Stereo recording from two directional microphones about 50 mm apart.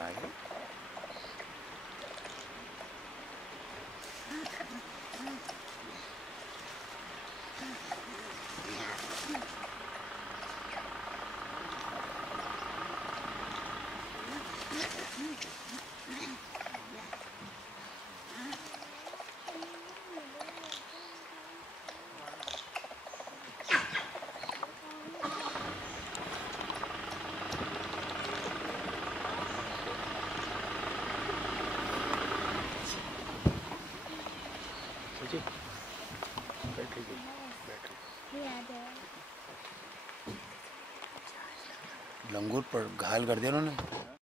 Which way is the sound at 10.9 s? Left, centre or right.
Centre.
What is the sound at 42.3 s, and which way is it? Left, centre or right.
Speech, right.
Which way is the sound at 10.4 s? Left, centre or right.
Centre.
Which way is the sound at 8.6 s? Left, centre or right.
Centre.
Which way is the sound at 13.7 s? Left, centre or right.
Centre.